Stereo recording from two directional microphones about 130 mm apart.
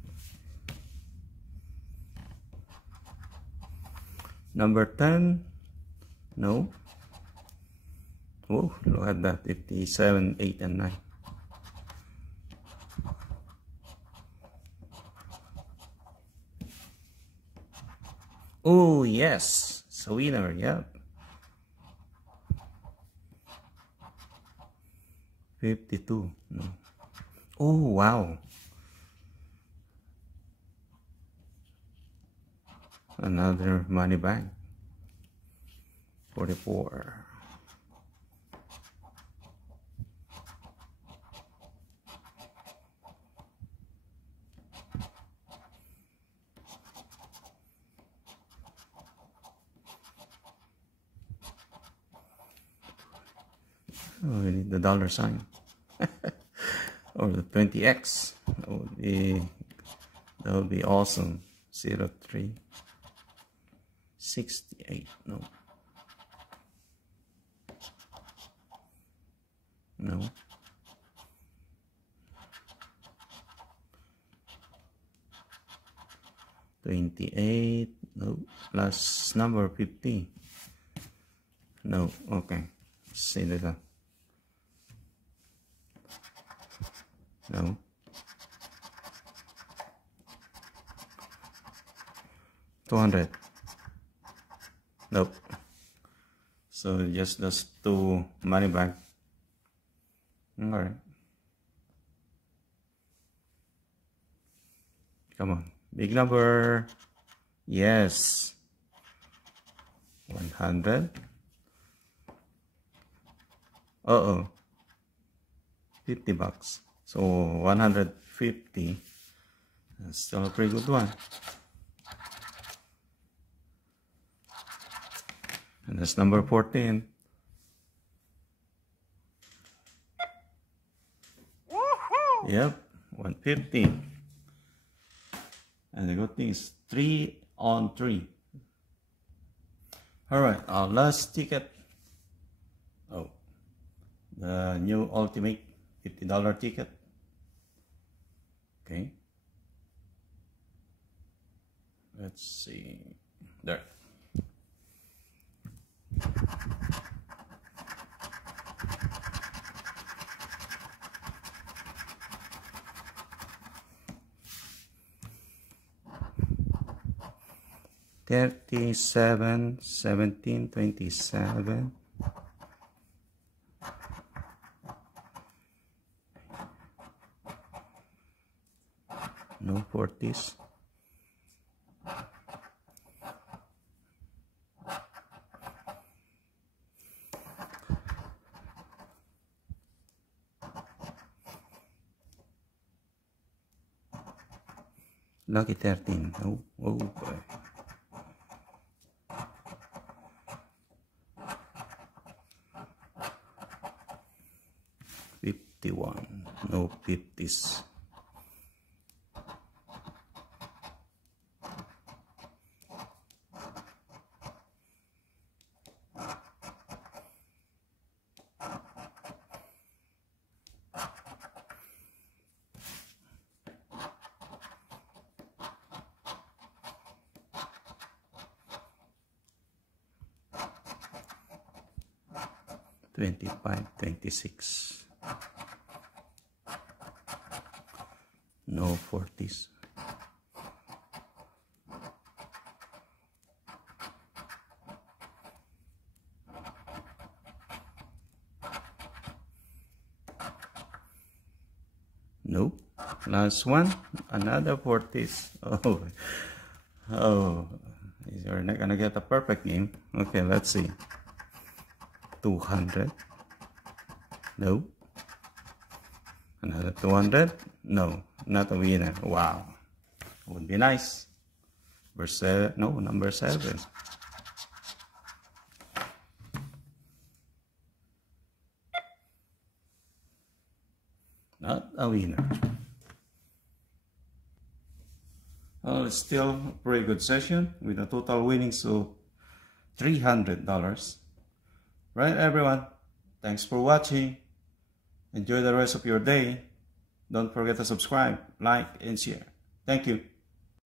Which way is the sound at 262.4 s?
25° right (ahead or behind).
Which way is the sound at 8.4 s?
25° right (ahead or behind).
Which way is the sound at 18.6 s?
25° right (ahead or behind).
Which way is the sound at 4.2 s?
25° right (ahead or behind).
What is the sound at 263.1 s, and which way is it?
Scratch, 5° right (ahead or behind).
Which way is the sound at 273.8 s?
5° left (ahead or behind).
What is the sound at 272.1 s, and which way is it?
Speech, 30° right (ahead or behind).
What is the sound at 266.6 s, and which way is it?
Speech, 30° right (ahead or behind).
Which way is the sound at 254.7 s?
25° right (ahead or behind).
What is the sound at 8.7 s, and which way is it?
Speech, 25° right (ahead or behind).